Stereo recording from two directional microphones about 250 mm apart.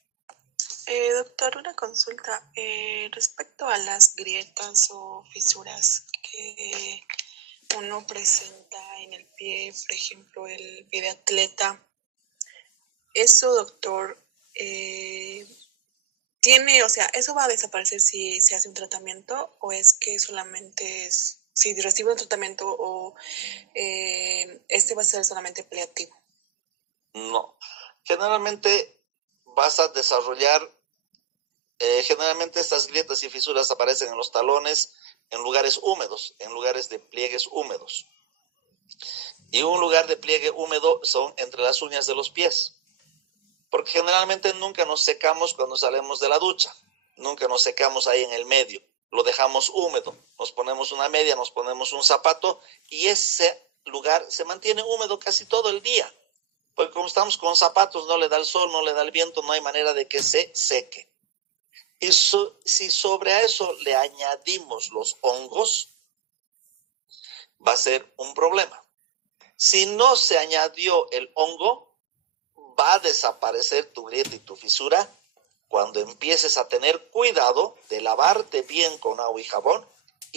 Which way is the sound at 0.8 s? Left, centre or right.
Right.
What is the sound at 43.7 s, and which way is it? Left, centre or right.
A man's voice, right.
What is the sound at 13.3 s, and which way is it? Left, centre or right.
A woman's voice, right.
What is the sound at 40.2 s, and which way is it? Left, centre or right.
A man's voice, right.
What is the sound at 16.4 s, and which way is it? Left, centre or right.
A woman's voice, right.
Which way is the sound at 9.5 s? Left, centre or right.
Right.